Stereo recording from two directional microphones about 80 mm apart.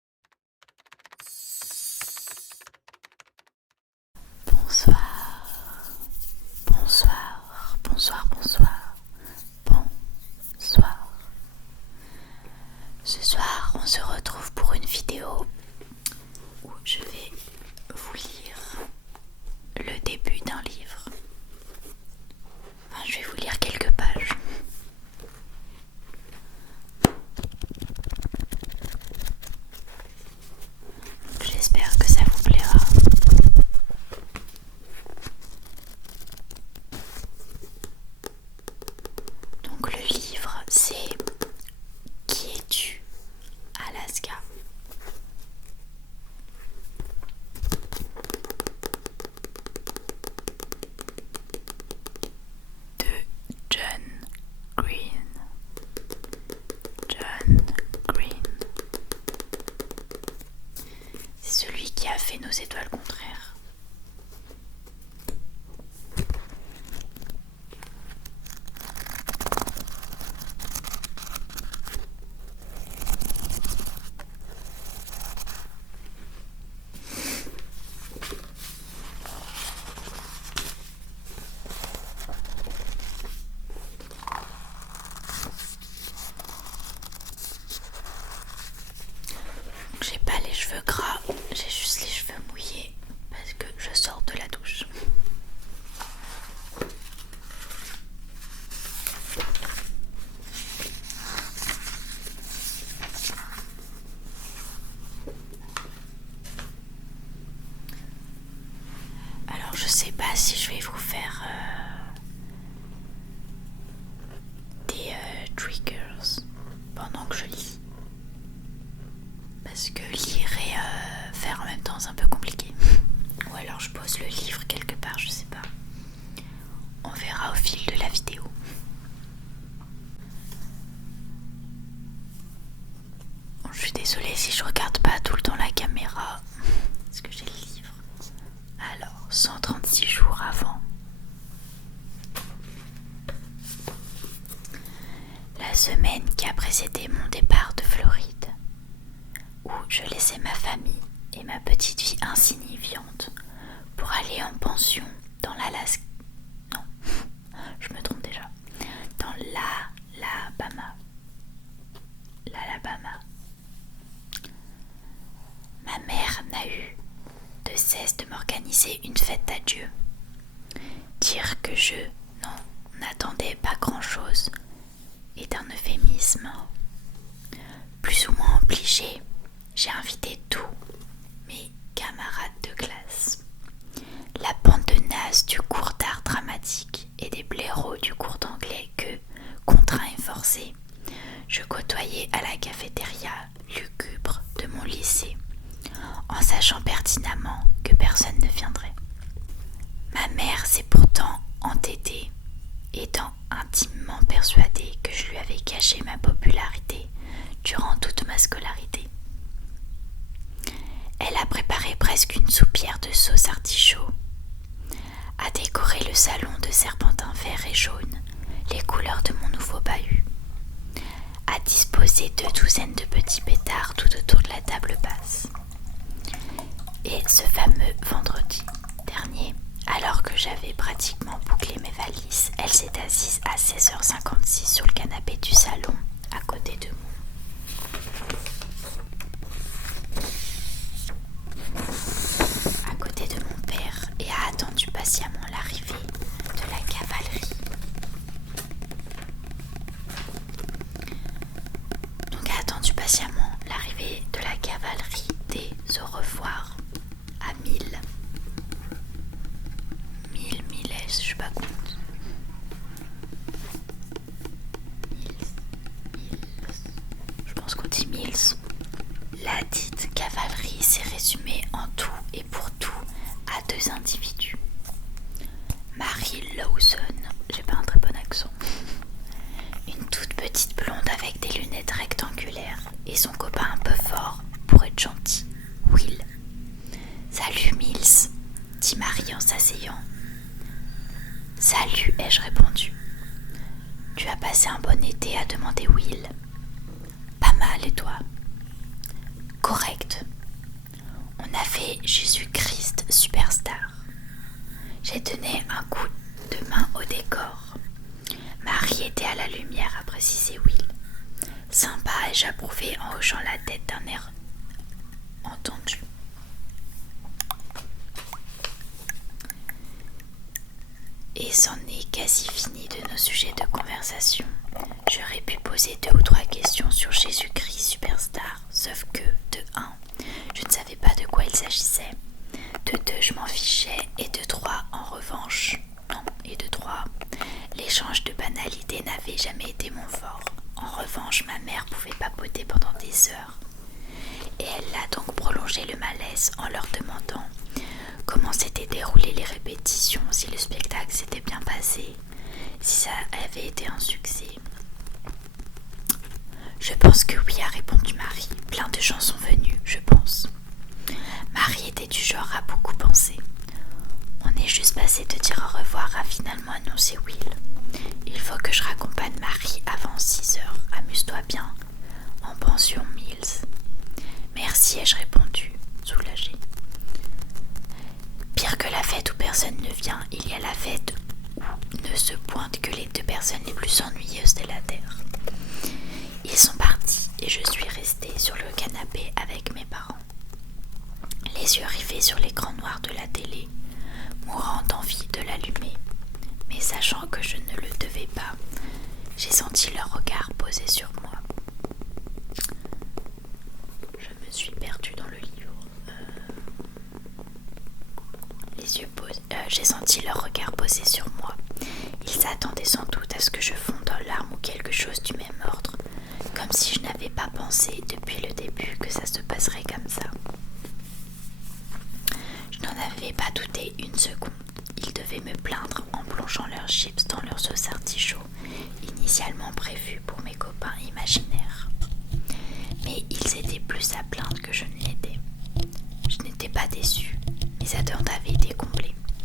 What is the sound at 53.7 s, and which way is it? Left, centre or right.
Whispering, centre.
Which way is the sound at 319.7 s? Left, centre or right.
Right.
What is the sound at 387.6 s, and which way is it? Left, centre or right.
Whispering, centre.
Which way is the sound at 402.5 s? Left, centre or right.
Centre.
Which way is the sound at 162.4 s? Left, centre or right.
Centre.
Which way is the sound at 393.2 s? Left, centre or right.
Centre.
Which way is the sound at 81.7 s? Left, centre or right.
Right.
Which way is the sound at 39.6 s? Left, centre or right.
Centre.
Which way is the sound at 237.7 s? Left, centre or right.
Centre.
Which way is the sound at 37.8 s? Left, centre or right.
Left.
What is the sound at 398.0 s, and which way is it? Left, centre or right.
Speech, centre.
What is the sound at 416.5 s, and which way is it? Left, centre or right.
Speech, centre.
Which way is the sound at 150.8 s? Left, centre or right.
Left.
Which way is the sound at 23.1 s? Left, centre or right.
Centre.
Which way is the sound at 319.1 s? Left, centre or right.
Right.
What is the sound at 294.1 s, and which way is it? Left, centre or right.
Whispering, centre.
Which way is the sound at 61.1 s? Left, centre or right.
Left.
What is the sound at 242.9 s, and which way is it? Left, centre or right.
Whispering, centre.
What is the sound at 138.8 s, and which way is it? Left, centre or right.
Whispering, centre.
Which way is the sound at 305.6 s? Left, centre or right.
Centre.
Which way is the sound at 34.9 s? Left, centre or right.
Left.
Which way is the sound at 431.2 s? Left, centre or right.
Centre.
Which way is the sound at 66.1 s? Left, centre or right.
Left.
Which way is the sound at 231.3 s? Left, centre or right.
Centre.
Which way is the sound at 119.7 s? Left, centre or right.
Centre.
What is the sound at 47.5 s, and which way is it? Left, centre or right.
Tearing, left.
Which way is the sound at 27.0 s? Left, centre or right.
Left.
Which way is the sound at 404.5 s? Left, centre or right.
Centre.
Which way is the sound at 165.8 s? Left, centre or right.
Centre.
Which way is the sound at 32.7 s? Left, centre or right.
Right.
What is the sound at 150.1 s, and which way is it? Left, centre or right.
Speech, centre.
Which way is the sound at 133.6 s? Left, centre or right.
Centre.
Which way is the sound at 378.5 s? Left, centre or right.
Centre.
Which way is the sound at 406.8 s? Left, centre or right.
Right.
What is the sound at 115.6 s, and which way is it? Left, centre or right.
Whispering, centre.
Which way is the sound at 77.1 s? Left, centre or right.
Centre.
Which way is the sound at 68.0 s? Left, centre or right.
Right.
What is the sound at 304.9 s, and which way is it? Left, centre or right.
Speech, centre.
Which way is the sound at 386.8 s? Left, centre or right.
Right.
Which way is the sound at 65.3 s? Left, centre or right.
Left.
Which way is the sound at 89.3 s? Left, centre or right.
Centre.